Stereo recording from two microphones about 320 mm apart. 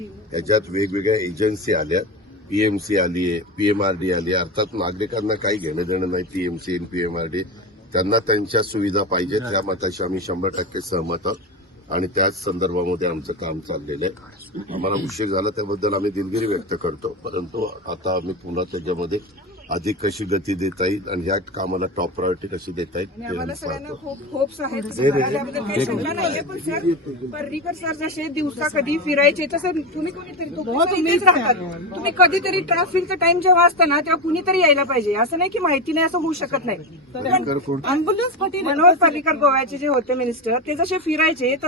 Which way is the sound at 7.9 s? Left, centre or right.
Centre.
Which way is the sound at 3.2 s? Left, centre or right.
Centre.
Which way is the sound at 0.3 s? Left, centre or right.
Centre.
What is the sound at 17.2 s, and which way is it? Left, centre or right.
Speech, right.